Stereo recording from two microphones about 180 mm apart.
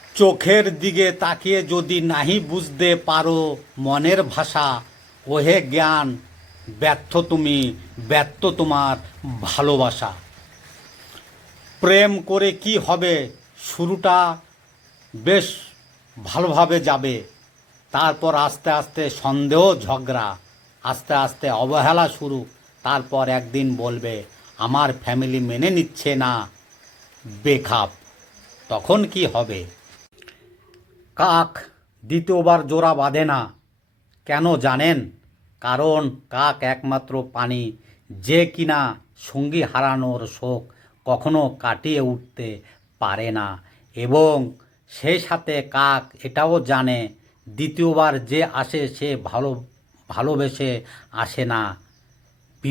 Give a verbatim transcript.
চোখের দিকে তাকিয়ে যদি নাহি বুঝতে পারো মনের ভাষা, ওহে জ্ঞান ব্যর্থ তুমি, ব্যর্থ তোমার ভালোবাসা। প্রেম করে কি হবে, শুরুটা বেশ ভালোভাবে যাবে, তারপর আস্তে আস্তে সন্দেহ ঝগড়া, আস্তে আস্তে অবহেলা শুরু, তারপর একদিন বলবে আমার ফ্যামিলি মেনে নিচ্ছে না, বেখাপ। তখন কি হবে? কাক দ্বিতীয়বার জোড়া বাঁধে না, কেন জানেন? কারণ কাক একমাত্র প্রাণী যে কিনা সঙ্গী হারানোর শোক কখনো কাটিয়ে উঠতে পারে না, এবং সেই সাথে কাক এটাও জানে দ্বিতীয়বার যে আসে সে ভালো ভালোবেসে আসে না,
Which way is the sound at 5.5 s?
40° left (ahead or behind).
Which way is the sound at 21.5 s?
Centre (ahead or behind).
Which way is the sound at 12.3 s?
25° left (ahead or behind).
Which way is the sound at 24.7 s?
40° left (ahead or behind).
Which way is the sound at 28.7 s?
5° left (ahead or behind).